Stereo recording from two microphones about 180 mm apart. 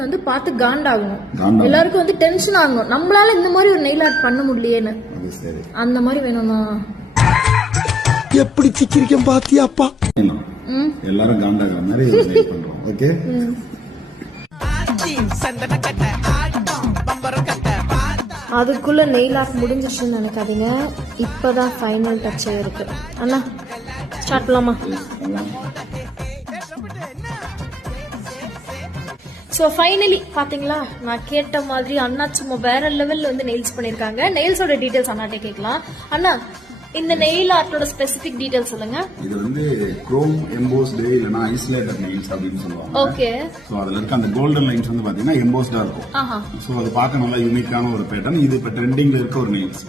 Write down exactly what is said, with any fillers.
வந்து பார்த்து காண்டாகணும், எல்லாருக்கும் வந்து டென்ஷன் ஆகணும், நம்மளால இந்த மாதிரி ஒரு நெயில் ஆர்ட் பண்ண முடியலையேன்னு. அந்த மாதிரி வேணும்னா எப்படி சிக்கிரிக்கம் பாத்தியாப்பா, எல்லாரும் காண்டாகிற மாதிரி பண்றோம். ஓகே, அதுக்குள்ள நெயில் ஆர்ட் முடிஞ்சிச்சுன்னு நினைக்காதீங்க, இப்பதான் ஃபைனல் டச்சே இருக்கு. அண்ணா ஸ்டார்ட் பண்ணலாமா? ஸோ ஃபைனலி பார்த்தீங்களா, நான் கேட்ட மாதிரி அண்ணா சும்மா வேற லெவலில் வந்து நெயில்ஸ் பண்ணியிருக்காங்க. நெயில்ஸோட டீட்டெயில்ஸ் அண்ணாட்டே கேட்கலாம். அண்ணா, இந்த நெயில் ஆர்ட்டோட ஸ்பெசிபிக் டீடைல்ஸ் சொல்லுங்க. இது வந்து குரோம் எம்போஸ்டு இல்லனா ஐசோலேட்டட் நெயில்ஸ் அப்படினு சொல்லுவாங்க. ஓகே. சோ அதுல இருக்க அந்த கோல்டன் லைன்ஸ் வந்து பாத்தீங்கன்னா எம்போஸ்டா இருக்கும். ஆஹா. சோ அது பார்க்க நல்லா யூனிக்கான ஒரு பேட்டர்ன். இது இப்ப ட்ரெண்டிங்ல இருக்க ஒரு நெயில்ஸ்.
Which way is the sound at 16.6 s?
Centre (ahead or behind).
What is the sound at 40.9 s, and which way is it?
A woman's voice, 25° left (ahead or behind).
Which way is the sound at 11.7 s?
20° left (ahead or behind).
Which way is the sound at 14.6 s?
Centre (ahead or behind).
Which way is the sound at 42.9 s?
Centre (ahead or behind).